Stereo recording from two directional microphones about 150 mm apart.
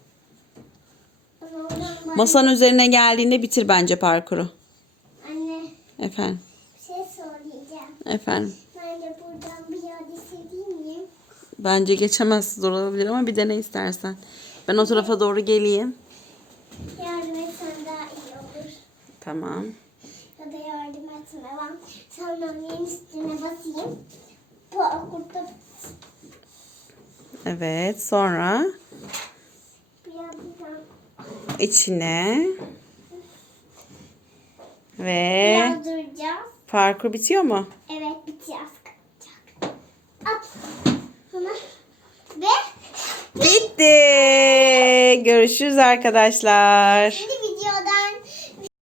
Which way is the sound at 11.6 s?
40° left (ahead or behind).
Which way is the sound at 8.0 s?
35° left (ahead or behind).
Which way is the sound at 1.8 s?
35° left (ahead or behind).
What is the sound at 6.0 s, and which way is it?
Speech, 40° left (ahead or behind).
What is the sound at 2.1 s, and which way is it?
A woman's voice, 45° left (ahead or behind).